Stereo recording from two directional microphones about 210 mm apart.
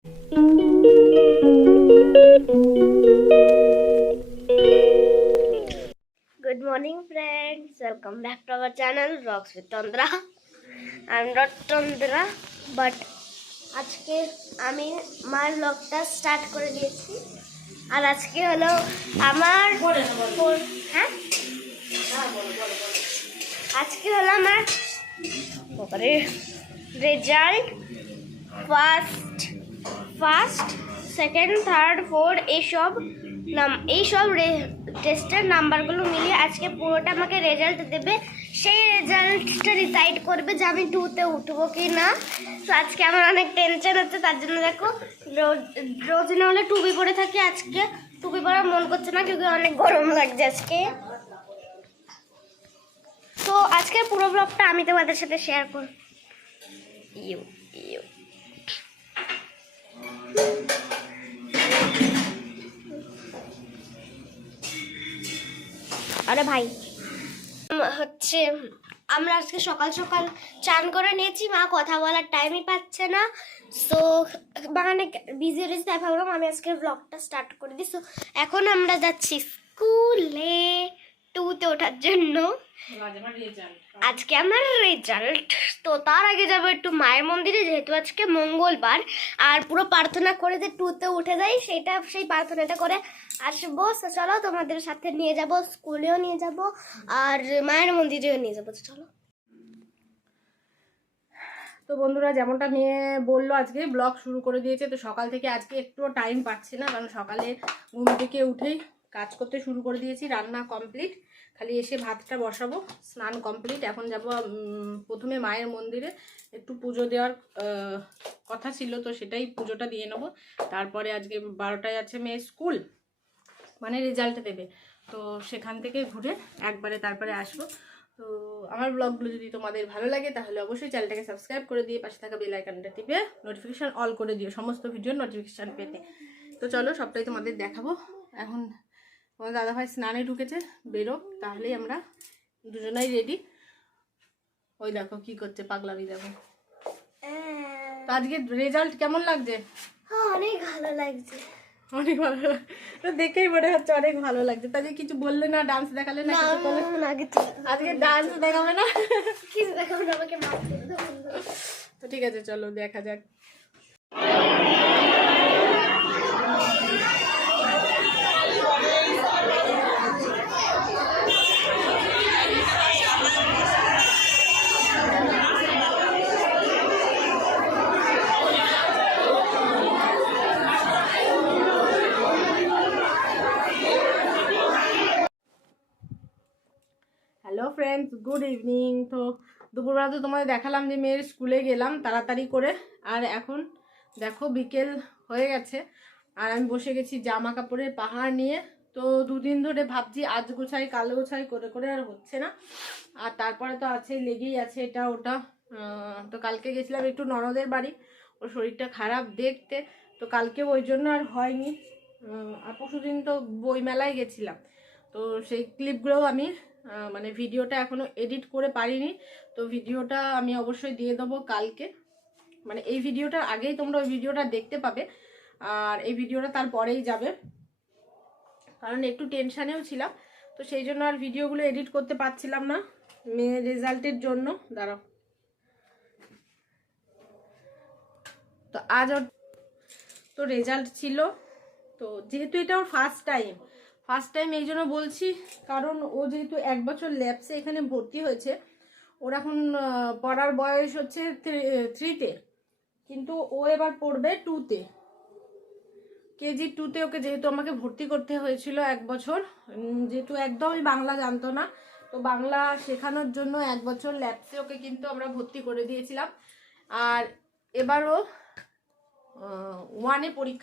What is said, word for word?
Good morning friends, welcome back to our channel Vlogs with Tandra. I am not Tandra but আজকে আমি মার ব্লগটা start করে দিয়েছি আর আজকে হলো আমার হ্যাঁ আজকে হলো আমার result first first second third fourth এইসব নাম এইসব টেস্টের নাম্বারগুলো মিলিয়ে আজকে পুরোটা আমাকে রেজাল্ট দেবে। সেই রেজাল্টটা ডিসাইড করবে যে আমি টুতে উঠবো কি না। তো আজকে আমার অনেক টেনশন হচ্ছে, তার জন্য দেখো রোজ রোজ না হলে টুপি পরে থাকি, আজকে টুপি পরার মন করছে না কিন্তু অনেক গরম লাগছে আজকে। তো আজকের পুরো ব্লগটা আমি তোমাদের সাথে শেয়ার করব। ইউ ইউ আরে ভাই হচ্ছে আমরা আজকে সকাল সকাল চান করে নিয়েছি, মা কথা বলার টাইমই পাচ্ছে না। সো মানে বিজি রয়েছে, তাই ভাবলাম আমি আজকের ব্লগটা স্টার্ট করে দিই। সো এখন আমরা যাচ্ছি স্কুলে টুতে ওঠার জন্য। আজকে আমার রেজাল্ট। তো তার আগে যাবো একটু মায়ের মন্দিরে, যেহেতু আজকে মঙ্গলবার, আর পুরো প্রার্থনা করে যে টুতে উঠে যাই সেটা সেই প্রার্থনাটা করে আসবো। চলো তোমাদের সাথে নিয়ে যাব, স্কুলেও নিয়ে যাব আর মায়ের মন্দিরেও নিয়ে যাবো। চলো। তো বন্ধুরা যেমনটা নিয়ে বললো আজকে ব্লগ শুরু করে দিয়েছে। তো সকাল থেকে আজকে একটুও টাইম পাচ্ছি না, কারণ সকালে ঘুম থেকে উঠেই কাজ করতে শুরু করে দিয়েছি। রান্না কমপ্লিট, খালি এসে ভাতটা বসাবো। স্নান কমপ্লিট, এখন যাব প্রথমে মায়ের মন্দিরে একটু পুজো দেওয়ার কথা ছিল, তো সেটাই পুজোটা দিয়ে নেবো। তারপরে আজকে বারোটায় আছে মেয়ে স্কুল, মানে রেজাল্ট দেবে, তো সেখান থেকে ঘুরে একবারে তারপরে আসবো। তো আমার ব্লগগুলো যদি তোমাদের ভালো লাগে তাহলে অবশ্যই চ্যানেলটাকে সাবস্ক্রাইব করে দিয়ে পাশে থাকা বেল আইকনটা টিপে নোটিফিকেশান অল করে দিও সমস্ত ভিডিওর নোটিফিকেশান পেতে। তো চলো সবটাই তোমাদের দেখাবো। এখন তোমার দাদাভাই স্নানে ঢুকেছে, বেরো, তাহলেই আমরা দুজনাই রেডি। ওই দেখো কি করছে, পাগলামি দেখো। তো আজকে রেজাল্ট কেমন লাগছে? অনেক ভালো লাগছে, অনেক ভালো লাগছে, তো দেখেই মনে হচ্ছে অনেক ভালো লাগছে। তাহলে কিছু বললে না, ডান্স দেখালে না? আজকে ডান্স দেখাবে না? কিছু দেখাবে না আমাকে? তো ঠিক আছে, চলো দেখা যাক। Hello friends, good evening. তো দুপুরবেলা তো তোমাদের দেখালাম যে মেয়ের স্কুলে গেলাম তাড়াতাড়ি করে, আর এখন দেখো বিকেল হয়ে গেছে আর আমি বসে গেছি জামা কাপড়ের পাহাড় নিয়ে। তো দুদিন ধরে ভাবছি আজ গোছাই কাল গোছাই করে করে আর হচ্ছে না, আর তারপরে তো আছে লেগেই আছে এটা ওটা। তো কালকে গেছিলাম একটু ননদের বাড়ি, ওর শরীরটা খারাপ দেখতে, তো কালকে ওই জন্য আর হয়নি। আর পরশুদিন তো বইমেলায় গেছিলাম, তো সেই ক্লিপগুলোও আমি মানে ভিডিওটা এখনও এডিট করে পারিনি। তো ভিডিওটা আমি অবশ্যই দিয়ে দেবো কালকে, মানে এই ভিডিওটার আগেই তোমরা ওই ভিডিওটা দেখতে পাবে, আর এই ভিডিওটা তারপরেই যাবে, কারণ একটু টেনশানেও ছিলাম, তো সেই জন্য আর ভিডিওগুলো এডিট করতে পারছিলাম না মেয়ের রেজাল্টের জন্য। দাঁড়াও। তো আজ ওর তো রেজাল্ট ছিল, তো যেহেতু এটা ওর ফার্স্ট টাইম ফার্স্ট টাইম এই জন্য বলছি, কারণ ও যেহেতু এক বছর ল্যাবসে এখানে ভর্তি হয়েছে, ওর এখন পড়ার বয়স হচ্ছে থ্রিতে, কিন্তু ও এবার পড়বে টুতে, কেজি টুতে ওকে যেহেতু আমাকে ভর্তি করতে হয়েছিল এক বছর, যেহেতু একদমই বাংলা জানতো না, তো বাংলা শেখানোর জন্য এক বছর ল্যাবসে ওকে কিন্তু আমরা ভর্তি করে দিয়েছিলাম। আর এবারও ওয়ানে পরীক্ষা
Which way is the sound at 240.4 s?
Centre (ahead or behind).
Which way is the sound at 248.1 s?
15° left (ahead or behind).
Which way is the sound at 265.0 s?
Centre (ahead or behind).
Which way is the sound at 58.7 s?
5° right (ahead or behind).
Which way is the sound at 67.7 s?
5° right (ahead or behind).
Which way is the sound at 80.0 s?
Centre (ahead or behind).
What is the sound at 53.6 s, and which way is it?
Speech, centre (ahead or behind).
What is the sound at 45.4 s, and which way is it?
A woman's voice, 10° left (ahead or behind).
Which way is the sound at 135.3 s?
5° right (ahead or behind).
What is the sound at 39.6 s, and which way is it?
A woman's voice, 5° left (ahead or behind).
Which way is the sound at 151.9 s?
Centre (ahead or behind).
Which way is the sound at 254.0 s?
15° left (ahead or behind).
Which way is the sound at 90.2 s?
5° right (ahead or behind).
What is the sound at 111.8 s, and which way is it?
Speech, centre (ahead or behind).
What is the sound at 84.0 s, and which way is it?
A woman's voice, 5° right (ahead or behind).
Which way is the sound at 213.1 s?
10° left (ahead or behind).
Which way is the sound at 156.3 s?
25° right (ahead or behind).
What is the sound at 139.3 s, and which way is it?
Speech, 10° right (ahead or behind).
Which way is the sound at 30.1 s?
Centre (ahead or behind).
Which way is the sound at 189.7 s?
Centre (ahead or behind).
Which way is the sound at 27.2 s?
Centre (ahead or behind).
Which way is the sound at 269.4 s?
5° right (ahead or behind).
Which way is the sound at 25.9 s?
5° right (ahead or behind).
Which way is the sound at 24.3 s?
Centre (ahead or behind).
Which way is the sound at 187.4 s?
5° right (ahead or behind).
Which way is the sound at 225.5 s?
5° right (ahead or behind).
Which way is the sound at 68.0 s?
Centre (ahead or behind).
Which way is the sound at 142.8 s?
Centre (ahead or behind).